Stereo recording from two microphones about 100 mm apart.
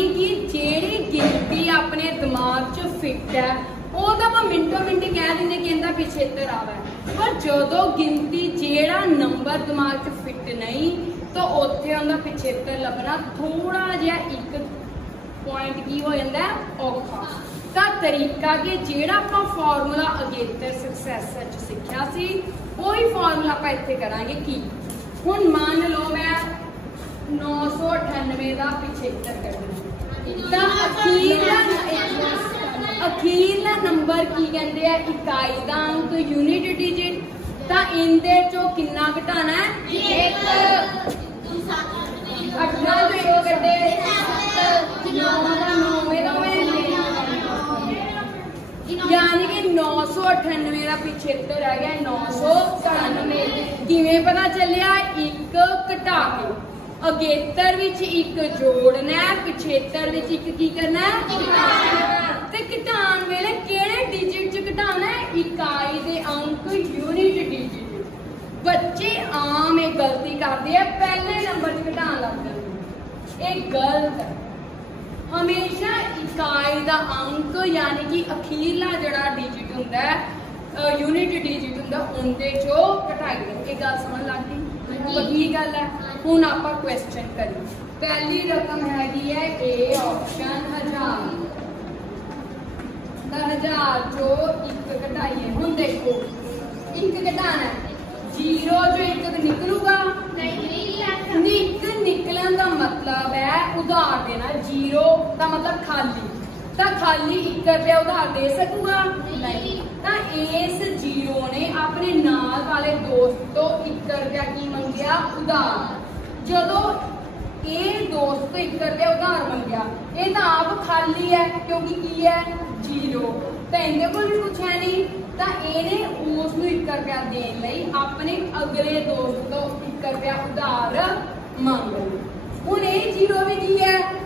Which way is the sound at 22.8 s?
15° right (ahead or behind).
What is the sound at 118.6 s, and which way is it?
A woman's voice, 25° right (ahead or behind).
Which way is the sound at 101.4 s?
30° right (ahead or behind).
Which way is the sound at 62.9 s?
5° right (ahead or behind).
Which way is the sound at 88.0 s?
35° right (ahead or behind).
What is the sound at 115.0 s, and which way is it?
A woman's voice, 30° right (ahead or behind).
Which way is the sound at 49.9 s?
15° right (ahead or behind).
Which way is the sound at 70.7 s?
Centre (ahead or behind).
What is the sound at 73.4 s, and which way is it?
A woman's voice, centre (ahead or behind).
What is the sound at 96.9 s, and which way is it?
A woman's voice, 30° right (ahead or behind).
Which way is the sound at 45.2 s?
Centre (ahead or behind).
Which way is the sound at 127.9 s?
20° right (ahead or behind).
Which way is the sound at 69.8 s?
10° right (ahead or behind).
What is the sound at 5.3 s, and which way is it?
A woman's voice, 5° right (ahead or behind).